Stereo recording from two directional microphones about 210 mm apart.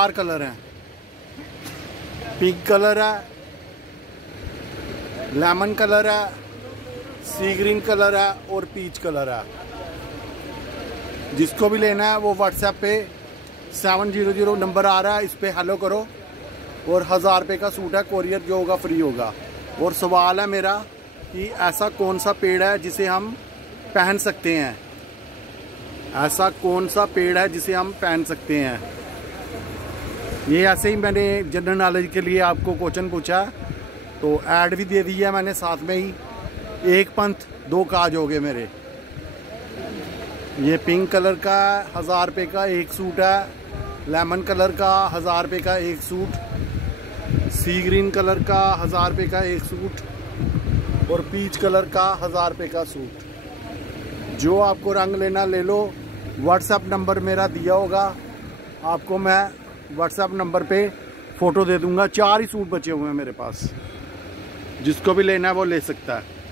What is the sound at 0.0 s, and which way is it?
Speech, 15° right (ahead or behind).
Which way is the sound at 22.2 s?
15° right (ahead or behind).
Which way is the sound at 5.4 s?
15° right (ahead or behind).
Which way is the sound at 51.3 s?
15° right (ahead or behind).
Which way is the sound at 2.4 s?
15° right (ahead or behind).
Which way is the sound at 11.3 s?
20° right (ahead or behind).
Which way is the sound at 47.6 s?
15° right (ahead or behind).